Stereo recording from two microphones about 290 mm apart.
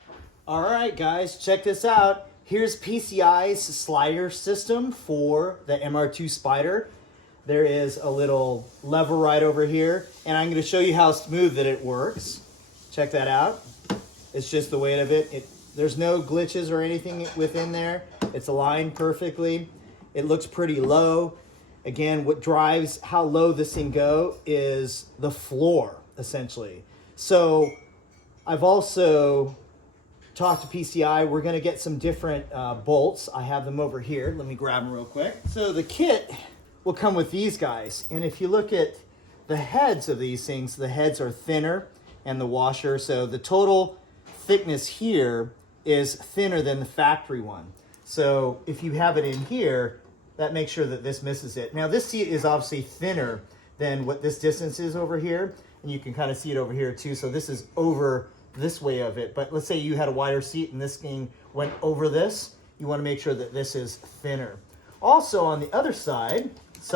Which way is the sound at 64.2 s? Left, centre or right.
Centre.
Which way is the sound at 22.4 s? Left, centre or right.
Centre.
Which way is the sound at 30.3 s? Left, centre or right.
Centre.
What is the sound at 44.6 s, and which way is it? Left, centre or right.
Speech, centre.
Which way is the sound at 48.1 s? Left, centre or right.
Centre.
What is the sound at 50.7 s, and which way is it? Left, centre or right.
Speech, centre.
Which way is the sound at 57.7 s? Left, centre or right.
Centre.